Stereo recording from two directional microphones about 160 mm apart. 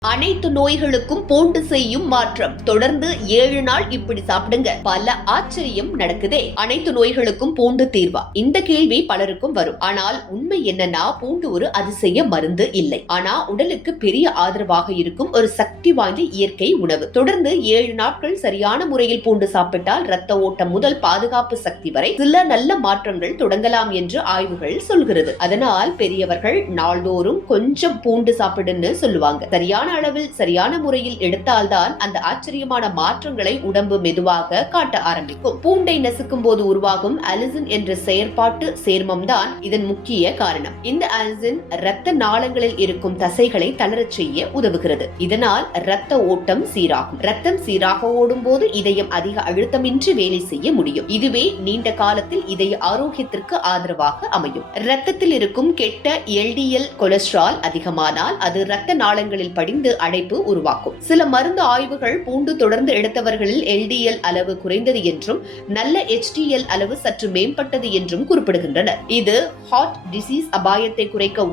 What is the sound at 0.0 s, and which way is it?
A woman's voice, 5° left (ahead or behind).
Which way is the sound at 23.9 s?
10° left (ahead or behind).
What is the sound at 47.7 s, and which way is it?
A woman's voice, 10° left (ahead or behind).